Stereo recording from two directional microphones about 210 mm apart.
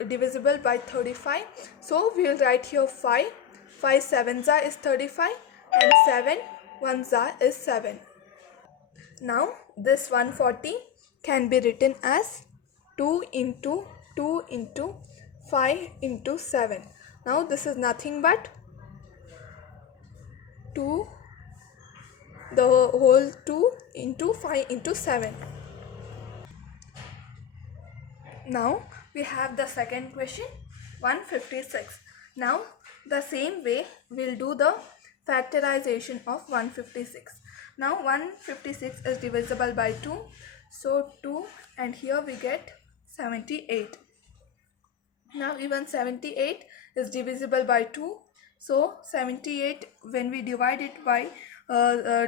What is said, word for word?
divisible by thirty-five. So we will write here five. five sevens is thirty-five and seven ones is seven. Now this one hundred forty can be written as two into two into five into seven. Now this is nothing but two, the whole two into five into seven. Now we have the second question, one hundred fifty-six. Now the same way we'll do the factorization of one hundred fifty-six. Now one hundred fifty-six is divisible by two, so two, and here we get seventy-eight. Now even seventy-eight is divisible by two, so seventy-eight, when we divide it by uh, uh,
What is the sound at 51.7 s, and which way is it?
A woman's voice, 45° left (ahead or behind).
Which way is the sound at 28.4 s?
45° left (ahead or behind).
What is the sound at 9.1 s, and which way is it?
A woman's voice, 55° left (ahead or behind).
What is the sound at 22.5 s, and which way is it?
A woman's voice, 40° left (ahead or behind).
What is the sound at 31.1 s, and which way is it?
Speech, 60° left (ahead or behind).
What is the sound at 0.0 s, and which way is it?
A woman's voice, 55° left (ahead or behind).